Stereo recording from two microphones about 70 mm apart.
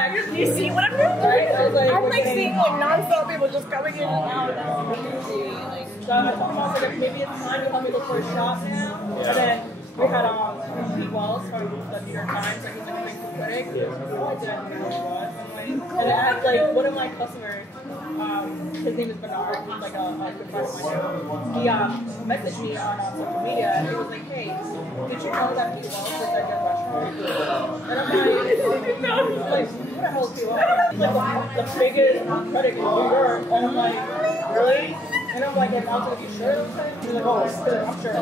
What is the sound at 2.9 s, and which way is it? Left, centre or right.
A woman's voice, centre.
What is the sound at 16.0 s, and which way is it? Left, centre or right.
A woman's voice, left.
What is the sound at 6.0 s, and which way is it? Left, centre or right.
A woman's voice, left.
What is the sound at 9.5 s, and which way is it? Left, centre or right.
Speech, left.